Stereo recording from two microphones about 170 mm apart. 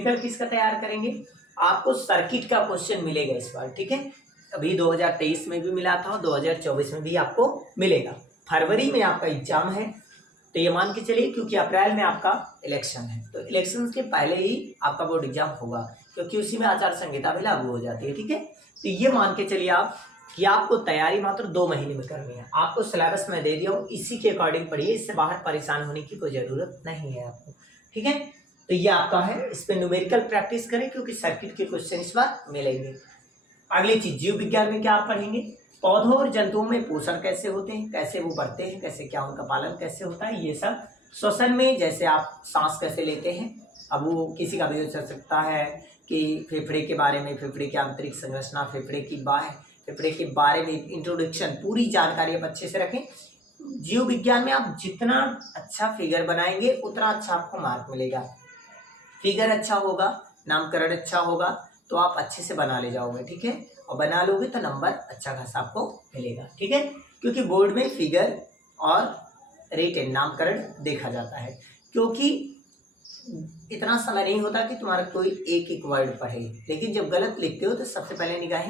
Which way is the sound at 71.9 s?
15° left (ahead or behind).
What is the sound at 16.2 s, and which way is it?
Speech, 20° left (ahead or behind).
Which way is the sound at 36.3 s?
10° left (ahead or behind).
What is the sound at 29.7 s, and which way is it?
Speech, 10° right (ahead or behind).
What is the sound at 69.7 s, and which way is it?
Speech, 15° left (ahead or behind).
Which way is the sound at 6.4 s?
15° right (ahead or behind).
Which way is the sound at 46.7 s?
10° left (ahead or behind).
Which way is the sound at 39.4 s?
10° left (ahead or behind).